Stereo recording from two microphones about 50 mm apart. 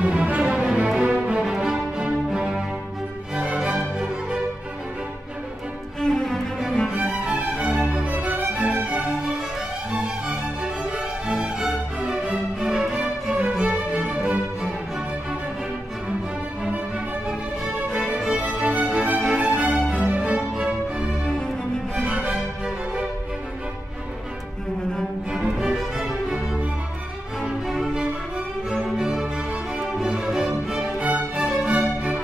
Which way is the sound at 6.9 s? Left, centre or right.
Right.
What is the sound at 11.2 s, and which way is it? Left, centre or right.
Music, centre.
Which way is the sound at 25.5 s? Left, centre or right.
Centre.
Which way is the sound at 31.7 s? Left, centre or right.
Right.